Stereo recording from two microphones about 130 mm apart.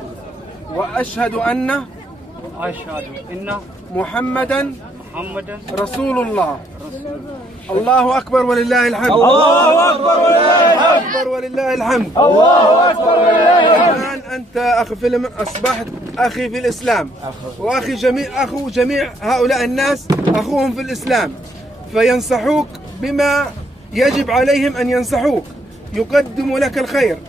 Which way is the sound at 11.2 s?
Centre (ahead or behind).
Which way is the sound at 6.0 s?
10° left (ahead or behind).